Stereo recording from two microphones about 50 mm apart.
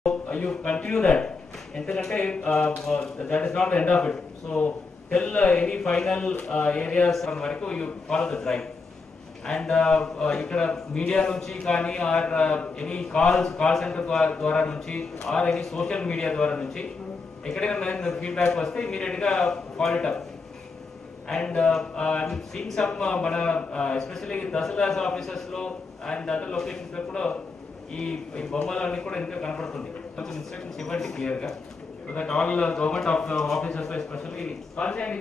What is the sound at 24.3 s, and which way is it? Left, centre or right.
A man's voice, centre.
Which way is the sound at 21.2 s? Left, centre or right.
Centre.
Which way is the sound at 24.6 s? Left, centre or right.
Centre.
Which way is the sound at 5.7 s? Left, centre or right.
Centre.